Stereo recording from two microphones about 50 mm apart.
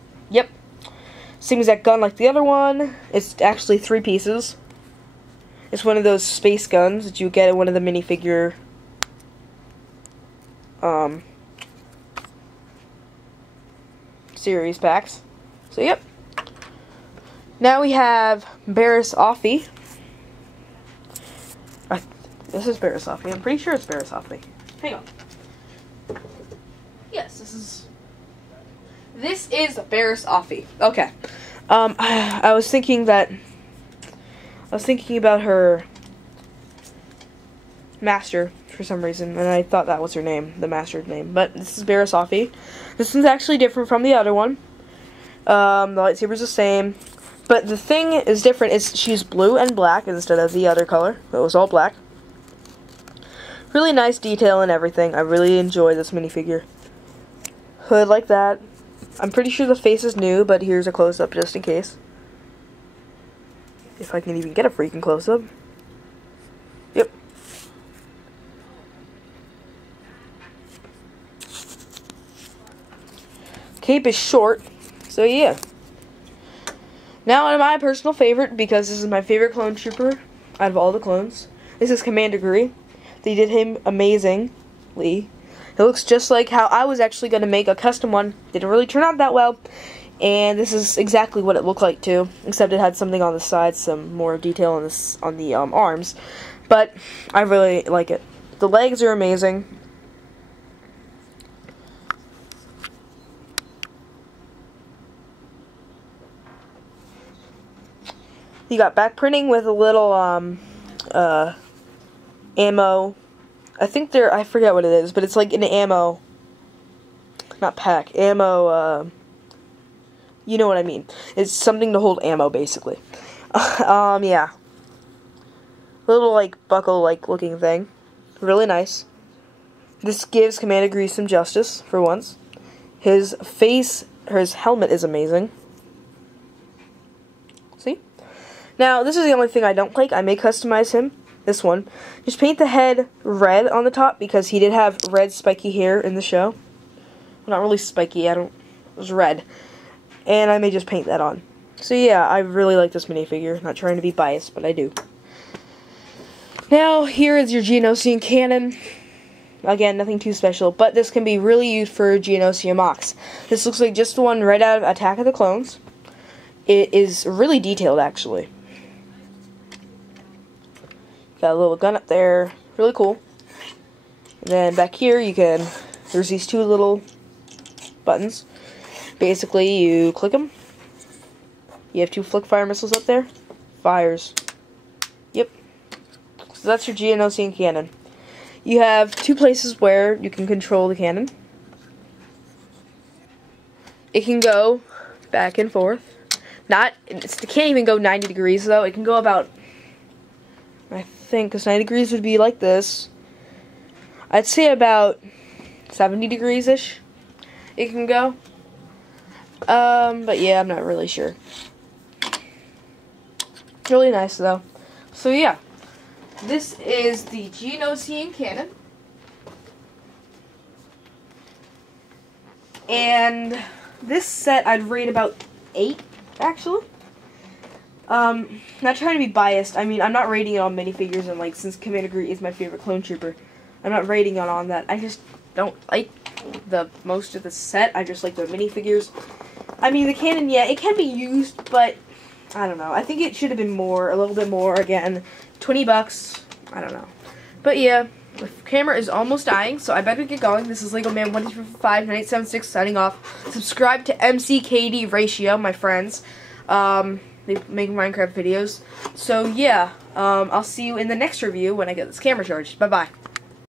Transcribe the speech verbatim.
Yep. Same exact gun like the other one. It's actually three pieces. It's one of those space guns that you get at one of the minifigure um, series packs. So, yep. Now we have Barriss Offee. Uh, this is Barriss Offee. I'm pretty sure it's Barriss Offee. Hang on. Yes, this is... This is Barriss Offee. Okay. Um, I, I was thinking that... I was thinking about her master for some reason, and I thought that was her name, the master's name. But this is Barriss Offee. This one's actually different from the other one. Um, the lightsaber's the same. But the thing is different is she's blue and black instead of the other color. It was all black. Really nice detail and everything. I really enjoy this minifigure. Hood like that. I'm pretty sure the face is new, but here's a close-up just in case. If I can even get a freaking close-up. Yep. Cape is short, so yeah. Now on my personal favorite, because this is my favorite clone trooper out of all the clones. This is Commander Gree. They did him amazingly. It looks just like how I was actually going to make a custom one. Didn't really turn out that well. And this is exactly what it looked like too, except it had something on the side, some more detail on this on the um, arms. But I really like it. The legs are amazing. You got back printing with a little um, uh, ammo. I think they're, I forget what it is, but it's like an ammo, not pack, ammo, uh, you know what I mean. It's something to hold ammo, basically. um, yeah. Little, like, buckle-like looking thing. Really nice. This gives Commander Gree some justice, for once. His face, his helmet is amazing. See? Now, this is the only thing I don't like. I may customize him. This one. Just paint the head red on the top because he did have red spiky hair in the show. Well, not really spiky, I don't... It was red. And I may just paint that on. So yeah, I really like this minifigure. Not trying to be biased, but I do. Now, here is your Geonosian cannon. Again, nothing too special, but this can be really used for Geonosian Mox. This looks like just the one right out of Attack of the Clones. It is really detailed, actually. Got a little gun up there. Really cool. And then back here, you can... There's these two little buttons. Basically, you click them. You have two flick fire missiles up there. Fires. Yep. So that's your Geonosian cannon. You have two places where you can control the cannon. It can go back and forth. Not, it's, it can't even go ninety degrees though. It can go about, I think, because ninety degrees would be like this. I'd say about seventy degrees-ish. It can go. Um, but yeah, I'm not really sure. Really nice though. So yeah, this is the Geonosian cannon. And this set I'd rate about eight, actually. Um, not trying to be biased. I mean, I'm not rating it on minifigures, and like, since Commander Gree is my favorite clone trooper, I'm not rating it on that. I just don't like the most of the set. I just like the minifigures. I mean, the cannon, yeah, it can be used, but I don't know. I think it should have been more, a little bit more. Again, twenty bucks. I don't know. But yeah, the camera is almost dying, so I better get going. This is Lego Man one two five nine eight seven six signing off. Subscribe to M C K D Ratio, my friends. Um, they make Minecraft videos. So yeah, um, I'll see you in the next review when I get this camera charged. Bye bye.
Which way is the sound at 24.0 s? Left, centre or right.
Centre.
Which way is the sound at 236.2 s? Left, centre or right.
Centre.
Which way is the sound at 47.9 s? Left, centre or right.
Centre.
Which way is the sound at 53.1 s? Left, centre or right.
Centre.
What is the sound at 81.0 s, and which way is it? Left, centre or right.
Speech, right.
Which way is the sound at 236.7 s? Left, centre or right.
Centre.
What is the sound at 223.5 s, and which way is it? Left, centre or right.
Speech, centre.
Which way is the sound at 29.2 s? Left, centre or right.
Centre.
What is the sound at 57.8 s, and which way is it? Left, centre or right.
Speech, centre.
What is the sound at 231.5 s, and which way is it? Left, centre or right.
Speech, centre.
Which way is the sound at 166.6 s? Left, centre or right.
Centre.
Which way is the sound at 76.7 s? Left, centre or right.
Centre.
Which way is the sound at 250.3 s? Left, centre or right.
Centre.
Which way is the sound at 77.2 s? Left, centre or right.
Centre.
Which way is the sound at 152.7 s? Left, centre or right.
Centre.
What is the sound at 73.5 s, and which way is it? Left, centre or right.
Speech, centre.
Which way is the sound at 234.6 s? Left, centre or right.
Left.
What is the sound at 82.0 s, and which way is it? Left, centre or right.
A woman's voice, centre.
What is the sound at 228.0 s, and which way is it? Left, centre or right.
Speech, centre.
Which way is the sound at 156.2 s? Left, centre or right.
Centre.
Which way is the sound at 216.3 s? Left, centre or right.
Centre.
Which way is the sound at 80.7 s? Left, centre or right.
Right.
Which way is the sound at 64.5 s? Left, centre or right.
Centre.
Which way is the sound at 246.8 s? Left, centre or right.
Centre.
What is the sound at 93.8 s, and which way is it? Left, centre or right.
Speech, centre.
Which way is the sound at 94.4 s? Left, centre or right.
Centre.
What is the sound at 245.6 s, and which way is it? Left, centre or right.
Speech, left.